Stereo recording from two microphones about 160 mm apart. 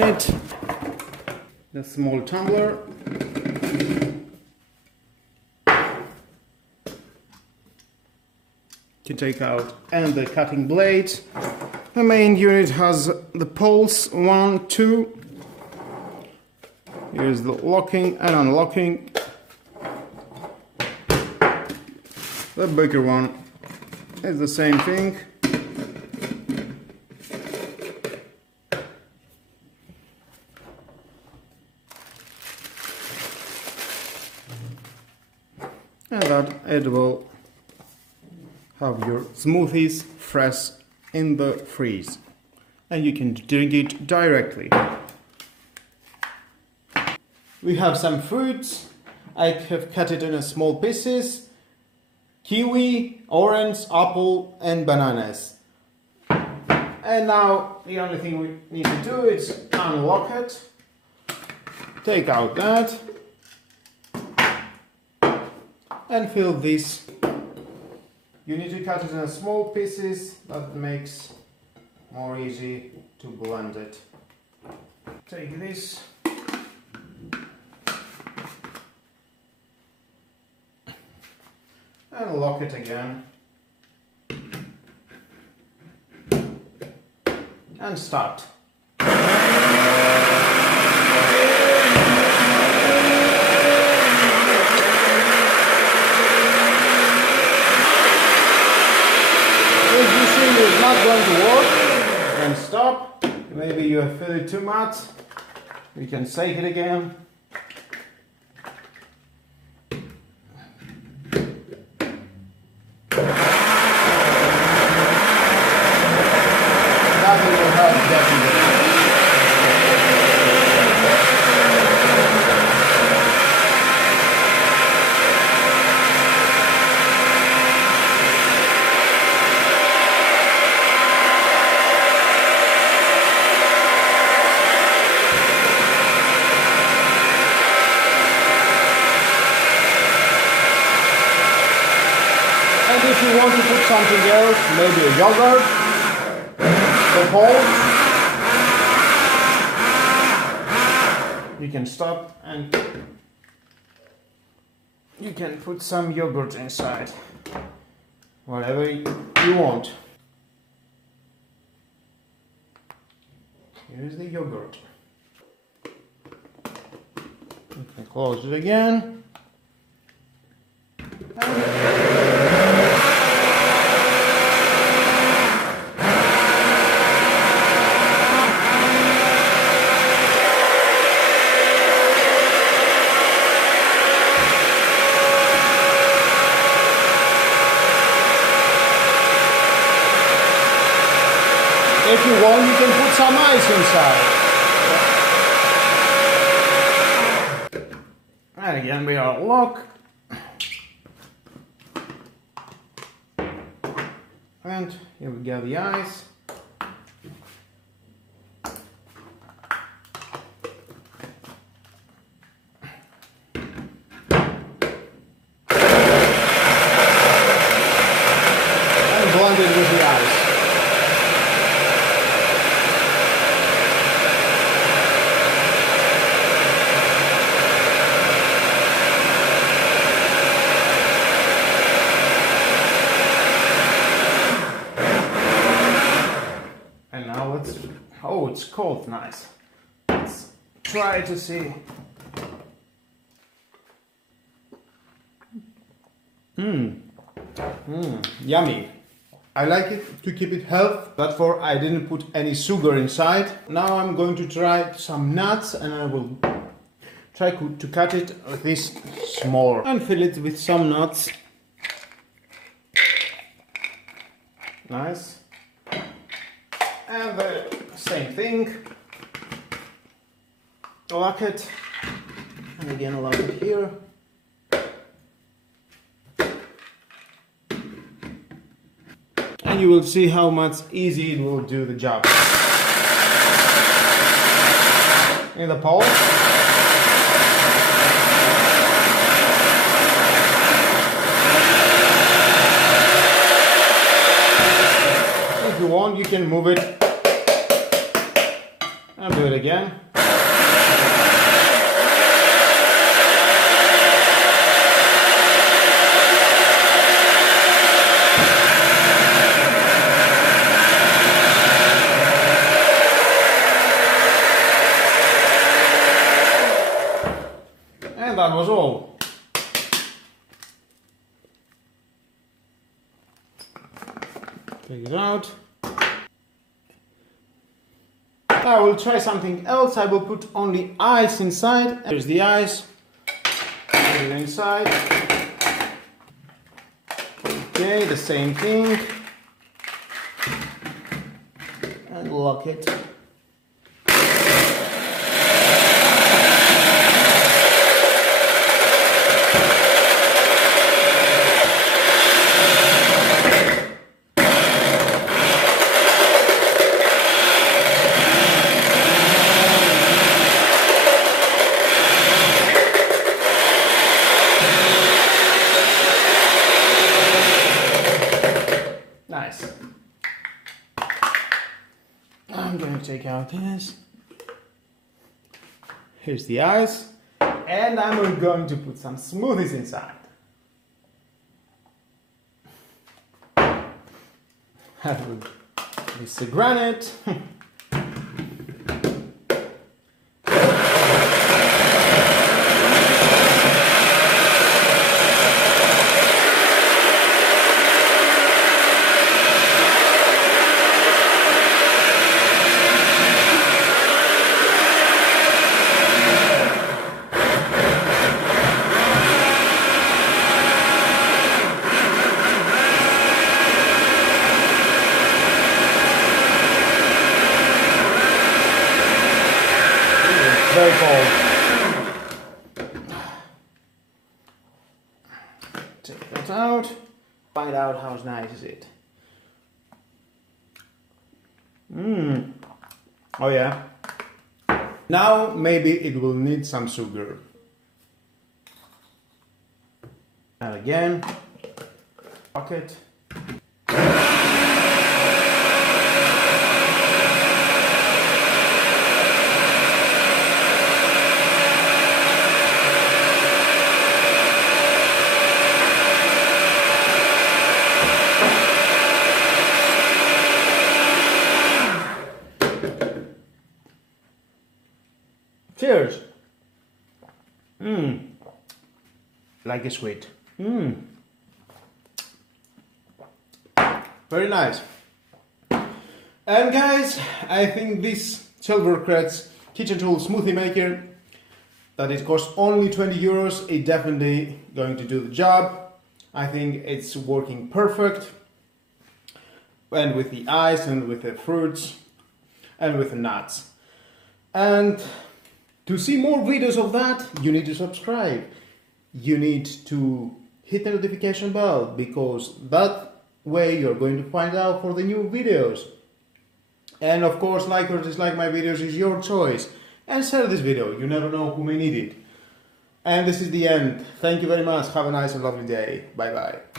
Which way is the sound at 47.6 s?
40° right (ahead or behind).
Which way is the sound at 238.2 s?
20° right (ahead or behind).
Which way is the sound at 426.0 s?
30° right (ahead or behind).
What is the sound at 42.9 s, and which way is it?
Speech, 45° right (ahead or behind).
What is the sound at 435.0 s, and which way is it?
Speech, 30° right (ahead or behind).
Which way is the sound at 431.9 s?
15° right (ahead or behind).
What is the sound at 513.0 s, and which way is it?
Speech, 30° right (ahead or behind).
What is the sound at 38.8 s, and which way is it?
Speech, 60° right (ahead or behind).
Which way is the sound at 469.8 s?
10° right (ahead or behind).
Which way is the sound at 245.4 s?
10° right (ahead or behind).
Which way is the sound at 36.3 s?
60° right (ahead or behind).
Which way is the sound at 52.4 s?
35° right (ahead or behind).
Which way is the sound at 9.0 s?
65° right (ahead or behind).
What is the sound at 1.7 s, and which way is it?
Speech, 65° right (ahead or behind).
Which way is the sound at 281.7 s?
30° right (ahead or behind).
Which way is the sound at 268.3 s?
20° right (ahead or behind).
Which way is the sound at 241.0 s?
20° right (ahead or behind).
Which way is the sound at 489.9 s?
40° right (ahead or behind).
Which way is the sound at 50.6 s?
35° right (ahead or behind).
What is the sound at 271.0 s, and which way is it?
Speech, 25° right (ahead or behind).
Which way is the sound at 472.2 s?
30° right (ahead or behind).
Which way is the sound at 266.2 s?
5° right (ahead or behind).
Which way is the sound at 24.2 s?
65° right (ahead or behind).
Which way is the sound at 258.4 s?
25° right (ahead or behind).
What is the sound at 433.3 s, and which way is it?
Speech, 20° right (ahead or behind).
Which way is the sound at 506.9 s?
30° right (ahead or behind).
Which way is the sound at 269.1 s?
5° right (ahead or behind).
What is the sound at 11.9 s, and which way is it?
Speech, 60° right (ahead or behind).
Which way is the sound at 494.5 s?
35° right (ahead or behind).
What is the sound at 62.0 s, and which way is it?
A man's voice, 30° right (ahead or behind).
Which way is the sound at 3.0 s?
5° right (ahead or behind).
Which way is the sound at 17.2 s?
50° right (ahead or behind).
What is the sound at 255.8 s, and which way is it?
Speech, 20° right (ahead or behind).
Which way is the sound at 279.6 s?
40° right (ahead or behind).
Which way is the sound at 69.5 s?
30° right (ahead or behind).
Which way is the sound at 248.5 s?
35° right (ahead or behind).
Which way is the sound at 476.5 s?
40° right (ahead or behind).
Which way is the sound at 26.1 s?
5° right (ahead or behind).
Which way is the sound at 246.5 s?
25° right (ahead or behind).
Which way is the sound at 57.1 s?
30° right (ahead or behind).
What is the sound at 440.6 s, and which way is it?
Speech, 25° right (ahead or behind).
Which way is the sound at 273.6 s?
35° right (ahead or behind).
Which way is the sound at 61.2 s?
10° right (ahead or behind).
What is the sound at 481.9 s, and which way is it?
Speech, 35° right (ahead or behind).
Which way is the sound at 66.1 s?
35° right (ahead or behind).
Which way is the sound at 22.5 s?
60° right (ahead or behind).